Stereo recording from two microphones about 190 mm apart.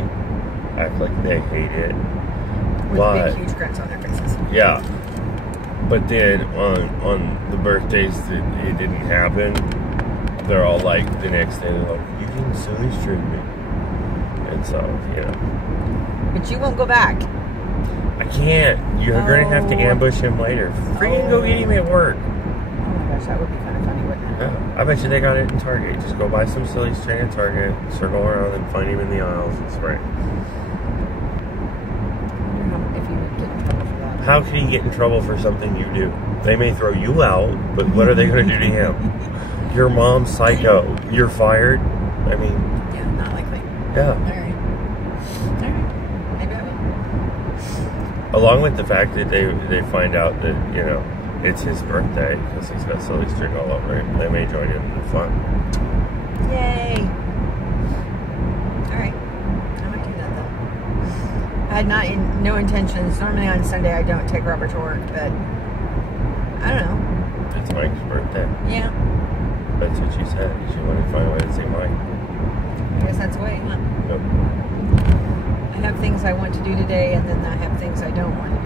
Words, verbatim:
act like they hate it. With but, big, huge grins on their faces. Yeah. But then on on the birthdays that it didn't happen, they're all like, the next day, they're like, you didn't silly string me. And so, you know. But you won't go back. I can't. You're oh. going to have to ambush him later. Freaking oh. go get him at work. Oh my gosh, that would be kind of funny, wouldn't it? Yeah. I bet you they got it in Target. Just go buy some silly string at Target, circle around and find him in the aisles and spray. If you would get in trouble for that. How can he get in trouble for something you do? They may throw you out, but what are they going to do to him? Your mom's psycho. You're fired? I mean... Yeah, not likely. Yeah. All right. All right. Maybe I will. Along with the fact that they, they find out that, you know, it's his birthday because he's got silly string all over him. They may join in the fun. Yay. All right. I might do that, though. I had not in, no intentions. Normally on Sunday I don't take Robert to work, but I don't know. It's Mike's birthday. Yeah. That's what she said. She wanted to find a way to see Mike. I guess that's the way, huh? Yep. I have things I want to do today, and then I have things I don't want to do.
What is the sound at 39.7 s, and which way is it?
Speech, 20° left (ahead or behind).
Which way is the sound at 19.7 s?
25° left (ahead or behind).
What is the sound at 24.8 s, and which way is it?
Speech, 20° left (ahead or behind).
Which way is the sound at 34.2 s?
20° left (ahead or behind).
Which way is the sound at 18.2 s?
25° left (ahead or behind).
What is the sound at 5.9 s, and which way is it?
Speech, 25° left (ahead or behind).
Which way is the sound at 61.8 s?
20° right (ahead or behind).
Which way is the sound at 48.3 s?
20° left (ahead or behind).